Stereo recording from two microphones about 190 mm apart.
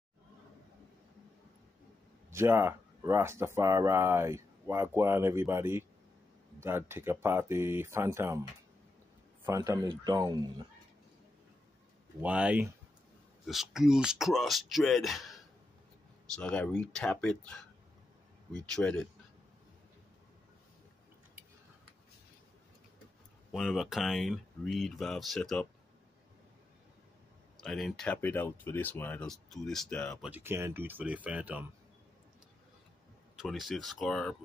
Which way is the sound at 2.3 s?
15° right (ahead or behind).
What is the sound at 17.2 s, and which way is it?
Speech, 5° left (ahead or behind).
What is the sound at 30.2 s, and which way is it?
Speech, 10° right (ahead or behind).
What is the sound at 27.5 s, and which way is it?
Speech, centre (ahead or behind).